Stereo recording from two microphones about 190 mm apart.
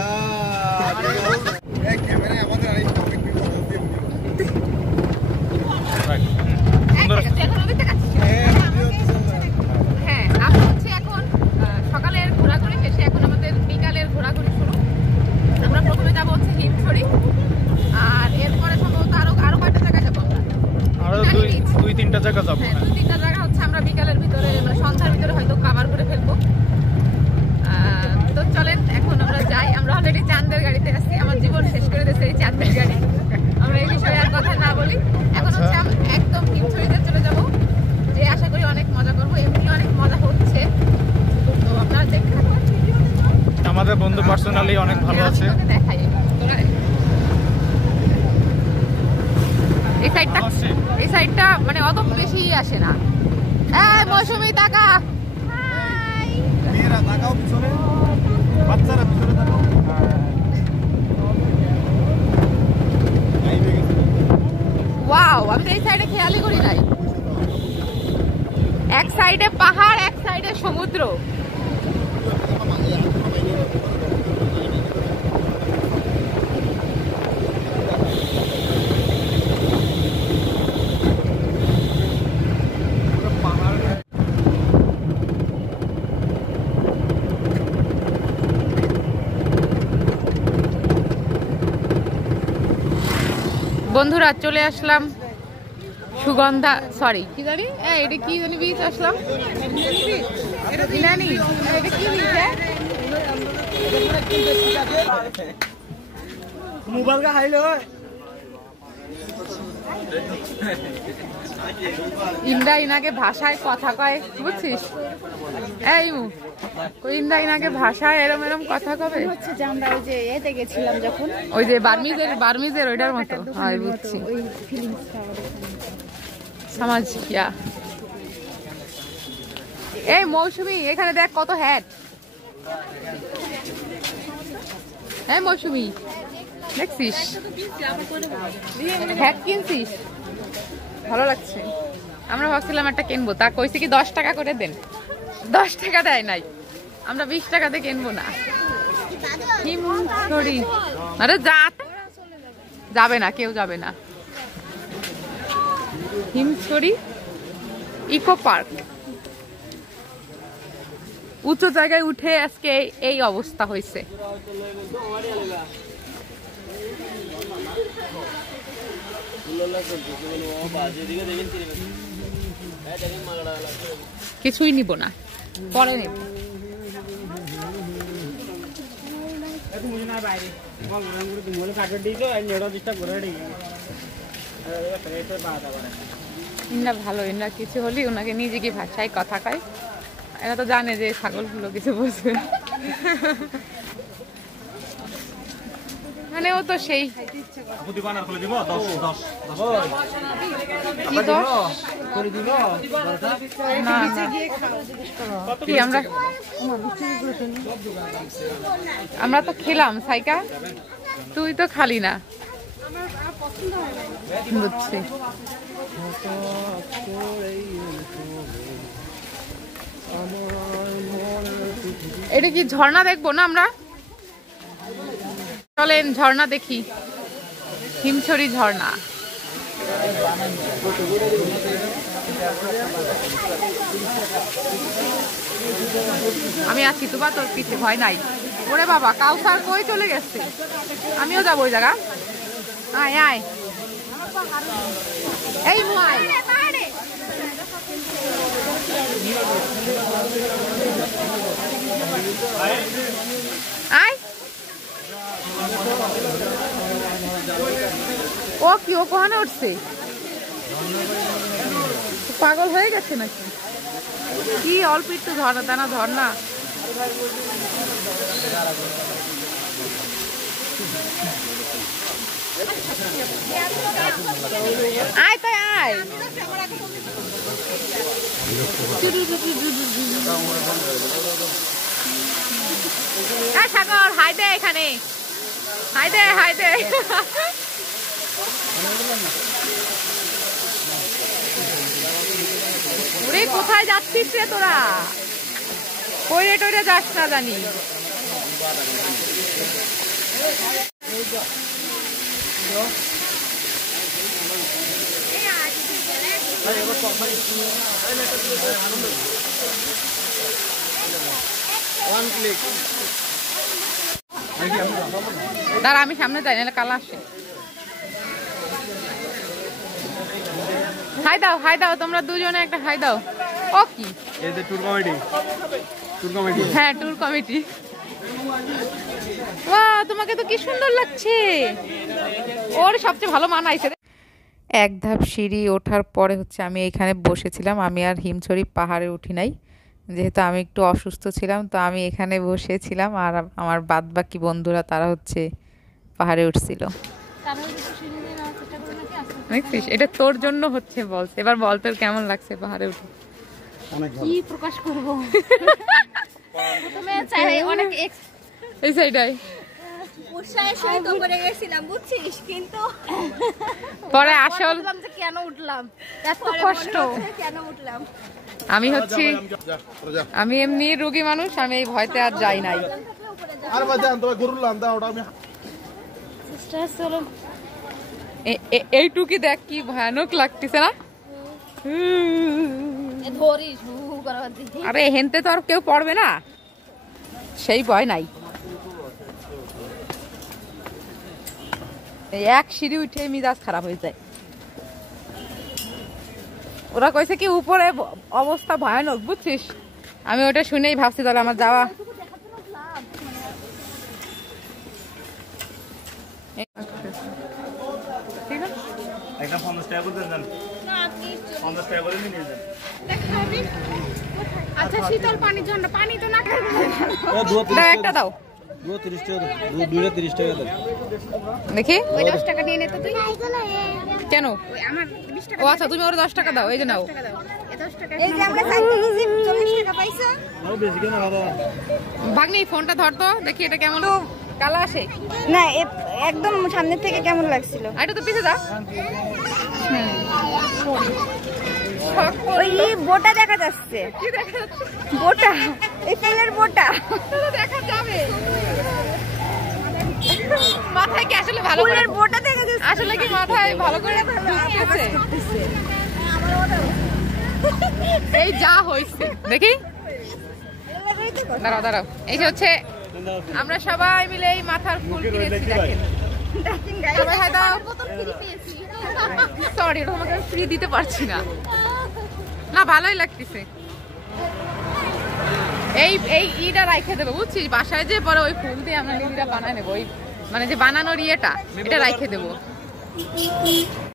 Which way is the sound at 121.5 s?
10° right (ahead or behind).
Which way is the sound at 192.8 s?
60° left (ahead or behind).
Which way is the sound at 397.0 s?
5° right (ahead or behind).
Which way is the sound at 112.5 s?
15° right (ahead or behind).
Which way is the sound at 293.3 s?
10° right (ahead or behind).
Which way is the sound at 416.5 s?
30° left (ahead or behind).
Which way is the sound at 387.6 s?
Centre (ahead or behind).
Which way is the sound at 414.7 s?
65° left (ahead or behind).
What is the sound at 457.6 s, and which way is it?
Speech, 30° left (ahead or behind).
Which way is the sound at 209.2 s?
5° right (ahead or behind).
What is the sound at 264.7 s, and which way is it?
Speech, 10° right (ahead or behind).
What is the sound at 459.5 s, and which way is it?
Speech, 35° left (ahead or behind).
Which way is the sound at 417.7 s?
10° left (ahead or behind).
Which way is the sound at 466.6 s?
5° right (ahead or behind).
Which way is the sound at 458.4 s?
20° left (ahead or behind).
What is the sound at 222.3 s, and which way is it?
Speech, 20° right (ahead or behind).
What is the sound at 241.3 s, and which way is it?
Speech, 10° right (ahead or behind).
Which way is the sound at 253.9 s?
Centre (ahead or behind).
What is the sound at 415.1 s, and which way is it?
Speech, 60° left (ahead or behind).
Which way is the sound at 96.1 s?
10° left (ahead or behind).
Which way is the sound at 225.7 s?
Centre (ahead or behind).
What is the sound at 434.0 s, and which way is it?
Speech, 10° right (ahead or behind).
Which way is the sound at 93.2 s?
20° left (ahead or behind).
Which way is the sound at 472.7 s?
Centre (ahead or behind).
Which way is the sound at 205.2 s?
10° right (ahead or behind).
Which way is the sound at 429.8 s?
50° right (ahead or behind).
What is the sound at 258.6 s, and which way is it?
Speech, 15° right (ahead or behind).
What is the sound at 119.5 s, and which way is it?
Speech, 45° right (ahead or behind).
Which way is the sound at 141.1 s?
15° left (ahead or behind).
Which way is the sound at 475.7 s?
5° right (ahead or behind).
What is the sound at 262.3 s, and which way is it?
Speech, 20° right (ahead or behind).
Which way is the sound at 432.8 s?
60° left (ahead or behind).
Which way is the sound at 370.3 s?
10° left (ahead or behind).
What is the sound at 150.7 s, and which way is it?
A man's voice, 30° right (ahead or behind).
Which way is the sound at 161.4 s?
10° right (ahead or behind).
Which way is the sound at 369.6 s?
50° left (ahead or behind).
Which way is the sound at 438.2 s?
5° right (ahead or behind).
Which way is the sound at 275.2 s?
Centre (ahead or behind).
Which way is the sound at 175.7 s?
25° right (ahead or behind).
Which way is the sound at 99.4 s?
55° right (ahead or behind).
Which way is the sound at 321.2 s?
10° right (ahead or behind).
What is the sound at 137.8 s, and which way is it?
Speech, 55° right (ahead or behind).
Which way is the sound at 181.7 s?
45° right (ahead or behind).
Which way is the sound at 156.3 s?
35° right (ahead or behind).